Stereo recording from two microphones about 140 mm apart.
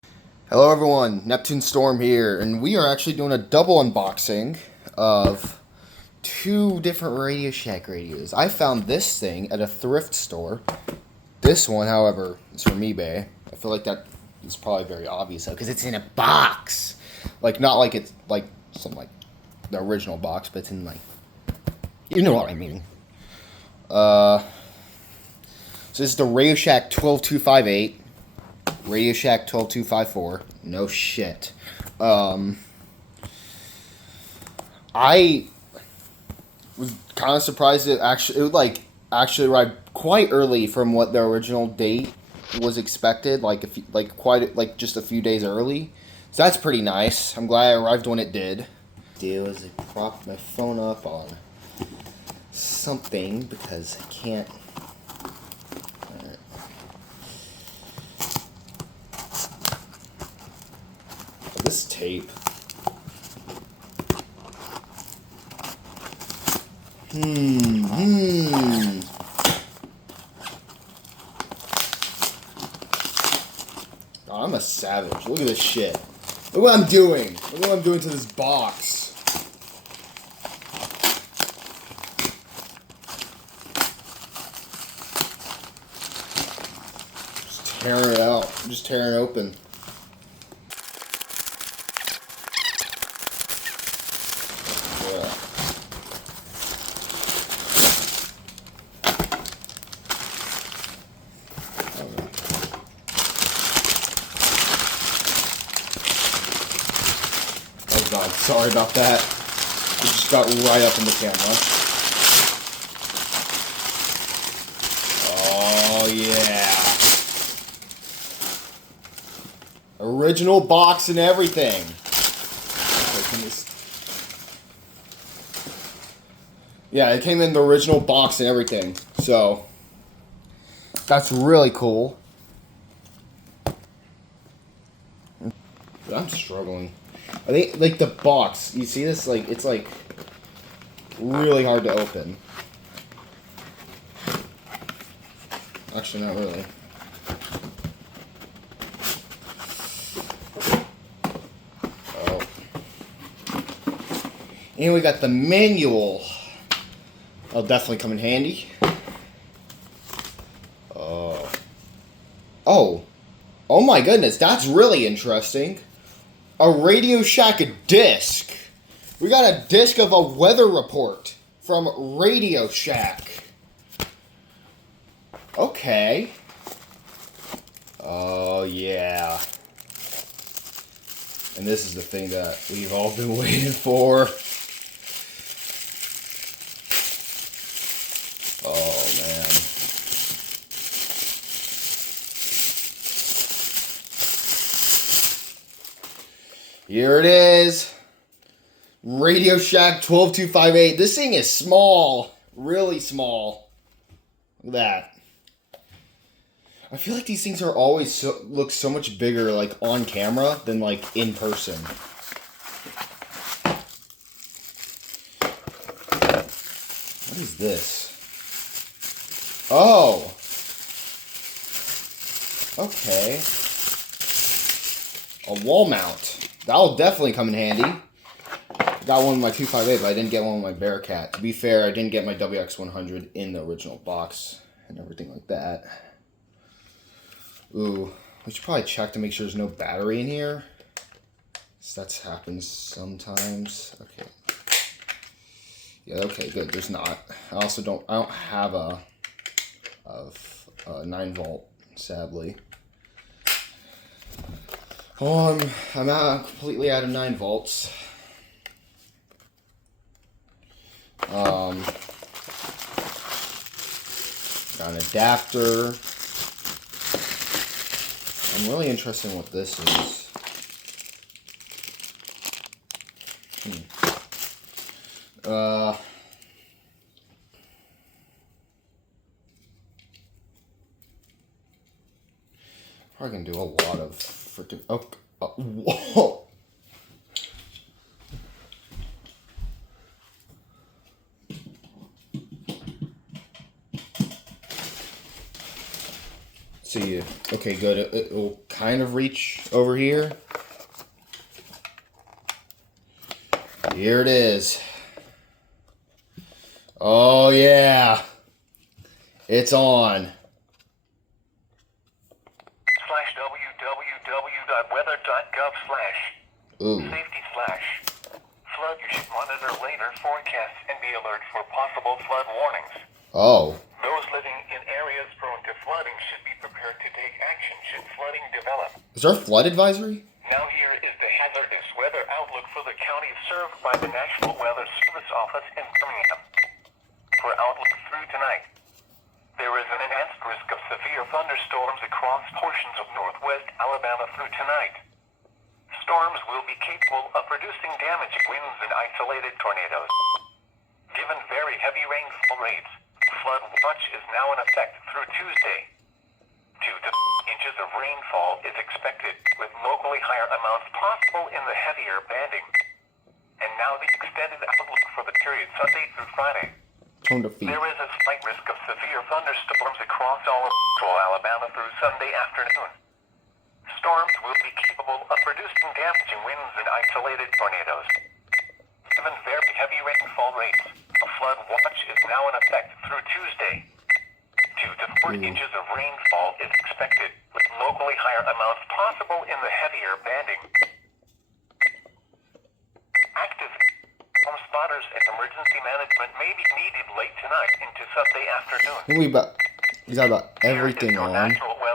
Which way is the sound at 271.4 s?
65° right (ahead or behind).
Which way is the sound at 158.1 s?
70° right (ahead or behind).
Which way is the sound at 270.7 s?
65° right (ahead or behind).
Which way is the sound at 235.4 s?
65° right (ahead or behind).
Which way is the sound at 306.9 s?
70° right (ahead or behind).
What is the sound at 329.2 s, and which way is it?
Speech, 80° right.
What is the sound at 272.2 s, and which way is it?
Crumpling, 40° right (ahead or behind).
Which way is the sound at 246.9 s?
70° right (ahead or behind).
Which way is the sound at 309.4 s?
80° right.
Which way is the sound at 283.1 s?
60° right (ahead or behind).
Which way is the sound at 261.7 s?
Centre (ahead or behind).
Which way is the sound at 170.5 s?
55° right (ahead or behind).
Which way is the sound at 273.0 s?
65° right (ahead or behind).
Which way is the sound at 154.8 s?
70° right (ahead or behind).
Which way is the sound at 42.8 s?
40° left (ahead or behind).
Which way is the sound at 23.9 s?
5° right (ahead or behind).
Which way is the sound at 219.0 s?
40° right (ahead or behind).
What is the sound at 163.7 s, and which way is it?
Speech, 70° right (ahead or behind).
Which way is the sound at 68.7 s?
Centre (ahead or behind).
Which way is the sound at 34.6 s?
Centre (ahead or behind).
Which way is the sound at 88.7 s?
50° right (ahead or behind).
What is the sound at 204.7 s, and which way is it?
Speech, 75° right (ahead or behind).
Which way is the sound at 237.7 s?
75° right (ahead or behind).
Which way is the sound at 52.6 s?
65° right (ahead or behind).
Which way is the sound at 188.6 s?
60° right (ahead or behind).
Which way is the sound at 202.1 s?
65° right (ahead or behind).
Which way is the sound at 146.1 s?
90° right.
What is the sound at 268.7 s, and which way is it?
Speech, 70° right (ahead or behind).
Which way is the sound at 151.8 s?
Centre (ahead or behind).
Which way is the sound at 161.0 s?
60° right (ahead or behind).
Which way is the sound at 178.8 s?
65° right (ahead or behind).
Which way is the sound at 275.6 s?
60° right (ahead or behind).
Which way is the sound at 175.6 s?
65° right (ahead or behind).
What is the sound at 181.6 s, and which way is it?
Speech, 70° right (ahead or behind).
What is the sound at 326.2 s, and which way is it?
Radio, 20° right (ahead or behind).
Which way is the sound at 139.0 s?
50° right (ahead or behind).